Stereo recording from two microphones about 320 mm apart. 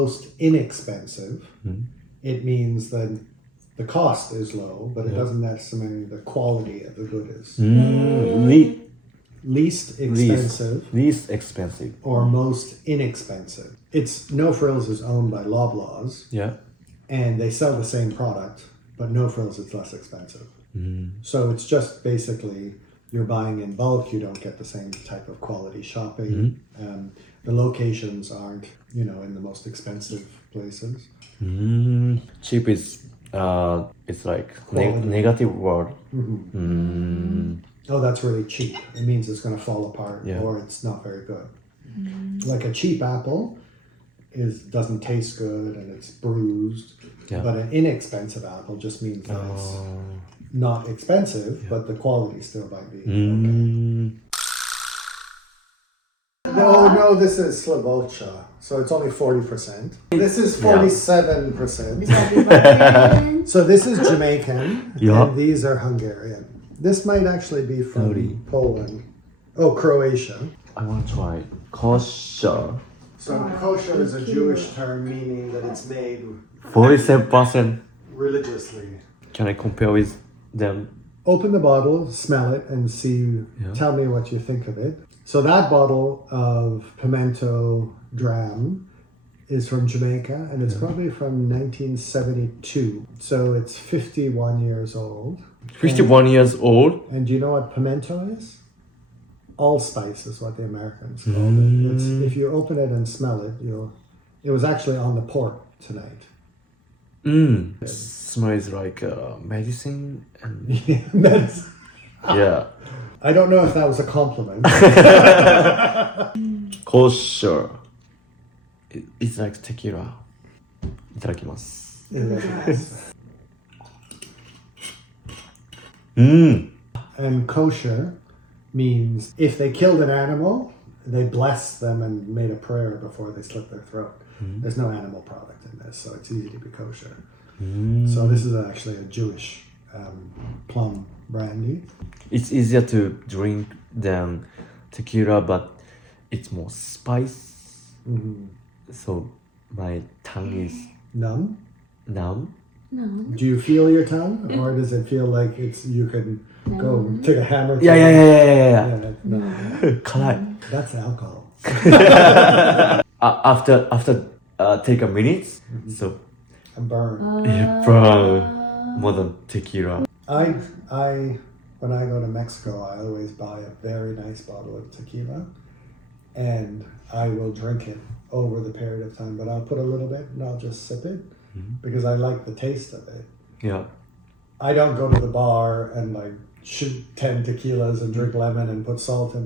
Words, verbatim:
most inexpensive, mm-hmm. it means that the cost is low, but it yeah. doesn't necessarily mean the quality of the good is. Mm. Le- least expensive. Least, least expensive. Or most inexpensive. It's No Frills is owned by Loblaws. Yeah. And they sell the same product, but No Frills is less expensive. Mm. So it's just basically you're buying in bulk, you don't get the same type of quality shopping. Mm. Um, the locations aren't, you know, in the most expensive places. Mm. Cheap is Uh, it's like ne- negative word. Mm-hmm. Mm. Oh, that's really cheap. It means it's going to fall apart yeah. or it's not very good. Mm. Like a cheap apple is doesn't taste good and it's bruised. Yeah. But an inexpensive apple just means that oh. it's not expensive, yeah. but the quality still might be mm. okay. No, no, this is Slavocha, so it's only forty percent. This is forty-seven percent. Yeah. So this is Jamaican, yeah. and these are Hungarian. This might actually be from Howdy. Poland. Oh, Croatia. I want to try kosher. So oh, kosher is a Jewish term meaning that it's made forty-seven percent religiously. Can I compare with them? Open the bottle, smell it, and see. Yeah. Tell me what you think of it. So that bottle of Pimento Dram is from Jamaica, and it's yeah. probably from nineteen seventy-two. So it's fifty-one years old. fifty-one and, years old? And do you know what pimento is? Allspice is what the Americans call mm. it. It's, if you open it and smell it, you'll... It was actually on the port tonight. Mm. It smells like uh, medicine. And... yeah, medicine. Yeah. I don't know if that was a compliment. Kosher. It, it's like tequila. Itadakimasu. Mm. And kosher means if they killed an animal, they blessed them and made a prayer before they slit their throat. Mm. There's no animal product in this, so it's easy to be kosher. Mm. So this is actually a Jewish um, plum brandy. It's easier to drink than tequila, but it's more spice. Mm-hmm. So my tongue is numb. Numb. No. Do you feel your tongue, or does it feel like it's you can no. go take a hammer? Yeah, yeah, yeah, yeah, yeah, yeah. No. No. That's alcohol. uh, after after uh, take a minute, mm-hmm. so a burn. Uh, yeah, burn more than tequila. I I when I go to Mexico, I always buy a very nice bottle of tequila, and I will drink it over the period of time. But I'll put a little bit, and I'll just sip it. Mm-hmm. Because I like the taste of it. Yeah. I don't go to the bar and like shoot ten tequilas and drink lemon and put salt in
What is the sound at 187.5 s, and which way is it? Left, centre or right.
Speech, centre.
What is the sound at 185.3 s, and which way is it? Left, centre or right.
Speech, centre.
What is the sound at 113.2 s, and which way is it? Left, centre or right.
Speech, centre.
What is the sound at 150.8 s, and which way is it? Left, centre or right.
Speech, right.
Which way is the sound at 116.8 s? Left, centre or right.
Centre.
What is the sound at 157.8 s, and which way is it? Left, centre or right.
Speech, centre.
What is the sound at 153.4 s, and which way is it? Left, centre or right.
Speech, right.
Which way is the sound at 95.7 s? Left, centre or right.
Centre.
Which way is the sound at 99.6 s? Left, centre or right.
Centre.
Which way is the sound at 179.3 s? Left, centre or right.
Centre.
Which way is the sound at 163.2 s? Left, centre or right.
Centre.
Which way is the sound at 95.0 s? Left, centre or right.
Right.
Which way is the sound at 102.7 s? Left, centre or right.
Centre.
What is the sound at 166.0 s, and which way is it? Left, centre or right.
Speech, centre.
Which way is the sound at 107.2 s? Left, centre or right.
Centre.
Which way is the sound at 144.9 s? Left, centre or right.
Centre.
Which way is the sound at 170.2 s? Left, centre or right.
Centre.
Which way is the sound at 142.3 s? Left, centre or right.
Centre.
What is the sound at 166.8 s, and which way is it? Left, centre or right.
Speech, right.